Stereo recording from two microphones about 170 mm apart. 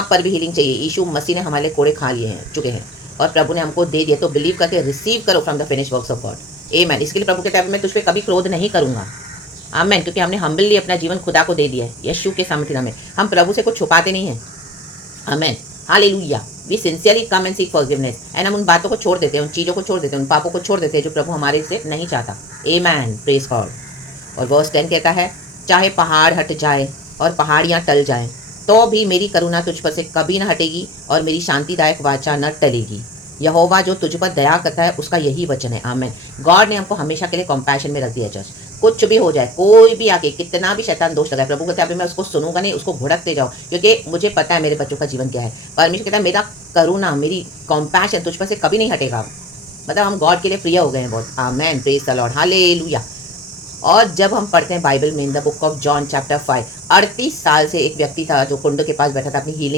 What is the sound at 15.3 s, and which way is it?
Speech, 10° left (ahead or behind).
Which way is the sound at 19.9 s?
20° left (ahead or behind).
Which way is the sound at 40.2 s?
15° left (ahead or behind).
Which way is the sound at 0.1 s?
20° left (ahead or behind).